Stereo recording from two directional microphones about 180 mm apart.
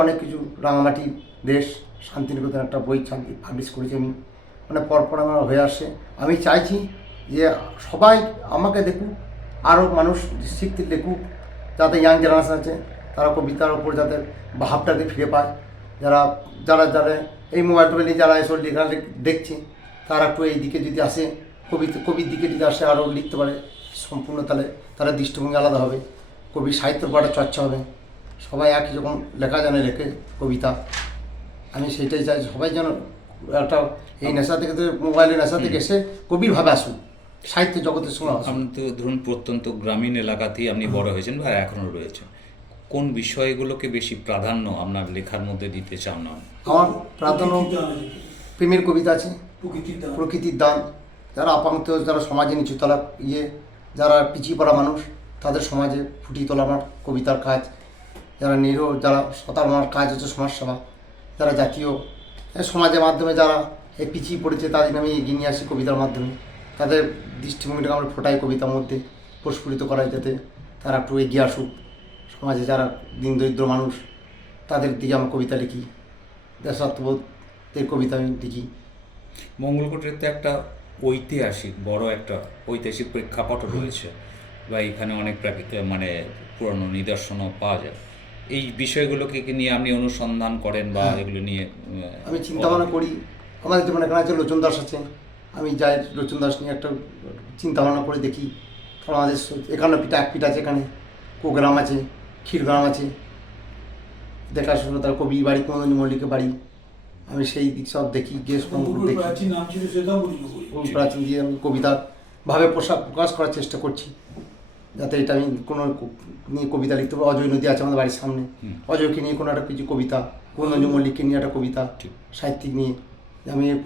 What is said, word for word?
অনেক কিছু রাঙামাটি দেশ শান্তিনিকেতন একটা বই শান্তি পাবলিশ করেছি আমি, মানে পরপর আমার হয়ে আসছে। আমি চাইছি যে সবাই আমাকে দেখুক, আরও মানুষ শিখতে লেখুক, যাতে ইয়াং জেনারেশন আছে তারা কবিতার ওপর যাতে ভাবটাকে ফিরে পায়। যারা যারা যারা এই মোবাইল টোবাইল নিয়ে যারা এসব লেখা দেখছে তারা একটু এই দিকে যদি আসে, কবিতা কবির দিকে যদি আসে আরও লিখতে পারে সম্পূর্ণ, তাহলে তারা দৃষ্টিভঙ্গি আলাদা হবে, কবি সাহিত্য পড়াটা চর্চা হবে। সবাই একই যখন লেখা জানে লেখে কবিতা, আমি সেইটাই চাই সবাই যেন একটা এই নেশা থেকে মোবাইলের নেশা থেকে এসে কবিরভাবে আসুন, সাহিত্য জগতের সঙ্গে। আপনি তো ধরুন প্রত্যন্ত গ্রামীণ এলাকাতেই আপনি বড় হয়েছেন বা এখনও রয়েছেন, কোন বিষয়গুলোকে বেশি প্রাধান্য আপনার লেখার মধ্যে দিতে চান? না, আমার প্রাধান্য প্রেমের কবিতা আছে, প্রকৃতির দান, যারা আপামত যারা সমাজে নিচু তলা ইয়ে যারা পিছিয়ে পড়া মানুষ তাদের সমাজে ফুটিয়ে তোলা আমার কবিতার কাজ। যারা নিরীহ যারা সতার আমার কাজ হচ্ছে সমাজসেবা। যারা জাতীয় সমাজের মাধ্যমে যারা এই পিছিয়ে পড়েছে তাদের আমি এগিয়ে নিয়ে আসি কবিতার মাধ্যমে, তাদের দৃষ্টিভঙ্গিটাকে আমরা ফোটাই কবিতার মধ্যে প্রস্ফুটিত করাই, যাতে তারা একটু এগিয়ে আসুক। সমাজে যারা দিন দরিদ্র মানুষ তাদের দিকে আমি কবিতা লিখি, দেশাত্মবোধের কবিতা আমি লিখি। মঙ্গলকোটের তো একটা ঐতিহাসিক বড় একটা ঐতিহাসিক প্রেক্ষাপটও রয়েছে, বা এখানে অনেক প্রাকৃতিক মানে পুরনো নিদর্শনও পাওয়া যায়। এই বিষয়গুলোকে নিয়ে আপনি অনুসন্ধান করেন বা এগুলো নিয়ে? আমি চিন্তা ভাবনা করি। আমাদের যেমন এখানে আছে লোচন দাস আছে, আমি যাই লোচন দাস নিয়ে একটা চিন্তা ভাবনা করে দেখি। কারণ আমাদের এখানে পিঠা এক পিঠা আছে, এখানে কোগ্রাম আছে, ক্ষীরগ্রাম আছে, দেখাশোনা তার কবি বাড়ি কুমুদিনী মল্লিকের বাড়ি, আমি সেই দিক সব দেখি, গিয়ে প্রাচীন দিয়ে আমি কবিতার ভাবে পোশাক প্রকাশ করার চেষ্টা করছি, যাতে এটা আমি কোনো নিয়ে কবিতা লিখতে পারি। অজয় নদী আছে আমাদের বাড়ির সামনে, অজয়কে নিয়ে কোনো একটা কিছু কবিতা, কুমুদিনী মল্লিককে নিয়ে একটা কবিতা, সাহিত্যিক নিয়ে আমি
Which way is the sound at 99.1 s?
15° left (ahead or behind).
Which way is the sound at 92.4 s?
10° left (ahead or behind).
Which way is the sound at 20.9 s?
10° left (ahead or behind).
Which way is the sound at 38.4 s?
65° left (ahead or behind).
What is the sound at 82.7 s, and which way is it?
A man's voice, 75° left (ahead or behind).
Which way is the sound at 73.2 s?
10° left (ahead or behind).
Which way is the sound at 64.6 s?
10° left (ahead or behind).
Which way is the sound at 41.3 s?
70° left (ahead or behind).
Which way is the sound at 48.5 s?
5° left (ahead or behind).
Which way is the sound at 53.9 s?
10° left (ahead or behind).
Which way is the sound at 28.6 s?
10° left (ahead or behind).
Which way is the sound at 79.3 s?
70° left (ahead or behind).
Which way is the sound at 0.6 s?
10° left (ahead or behind).